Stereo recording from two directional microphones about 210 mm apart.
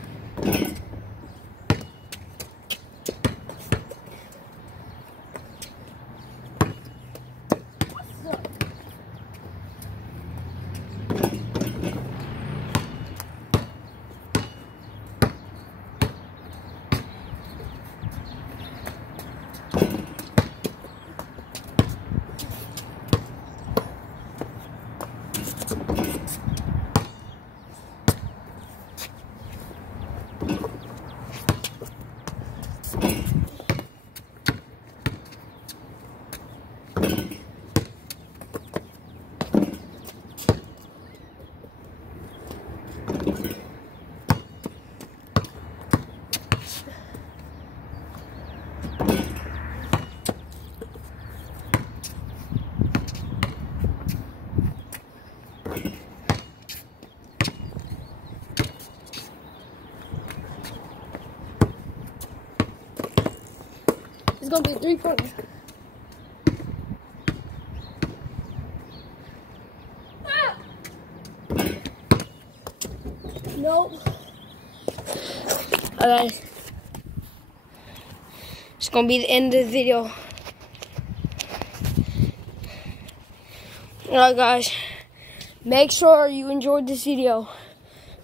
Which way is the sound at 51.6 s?
40° left (ahead or behind).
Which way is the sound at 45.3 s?
25° left (ahead or behind).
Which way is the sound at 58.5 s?
50° left (ahead or behind).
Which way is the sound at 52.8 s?
45° left (ahead or behind).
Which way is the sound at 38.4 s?
35° left (ahead or behind).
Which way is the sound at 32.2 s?
15° left (ahead or behind).